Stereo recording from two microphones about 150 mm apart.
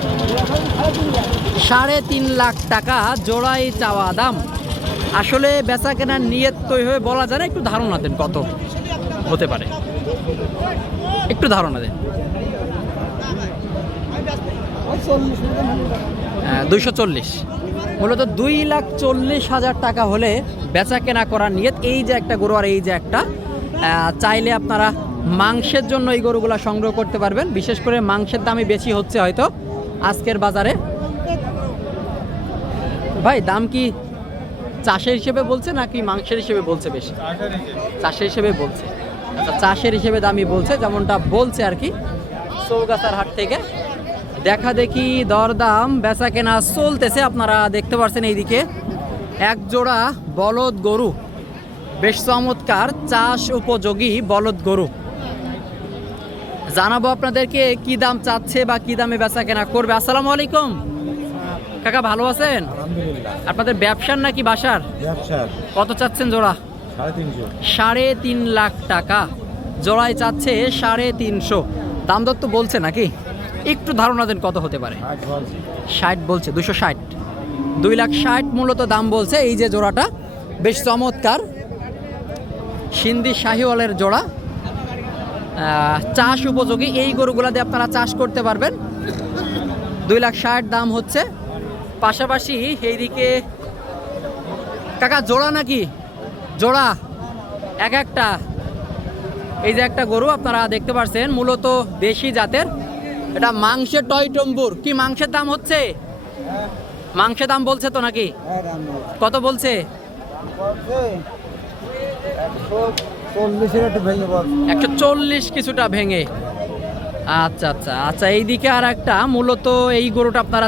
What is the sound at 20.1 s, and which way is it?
Speech, 15° right (ahead or behind).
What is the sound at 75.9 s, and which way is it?
A man's voice, 15° right (ahead or behind).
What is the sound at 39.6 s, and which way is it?
Speech, 5° right (ahead or behind).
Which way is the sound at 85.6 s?
10° right (ahead or behind).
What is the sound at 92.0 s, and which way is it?
Speech, 10° right (ahead or behind).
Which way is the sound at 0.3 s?
35° right (ahead or behind).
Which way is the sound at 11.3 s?
15° right (ahead or behind).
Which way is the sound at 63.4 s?
5° left (ahead or behind).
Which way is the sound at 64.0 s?
10° right (ahead or behind).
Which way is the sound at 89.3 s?
90° right.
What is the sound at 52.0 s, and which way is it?
Speech, 20° right (ahead or behind).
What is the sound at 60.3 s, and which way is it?
A man's voice, 10° right (ahead or behind).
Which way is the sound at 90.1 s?
20° right (ahead or behind).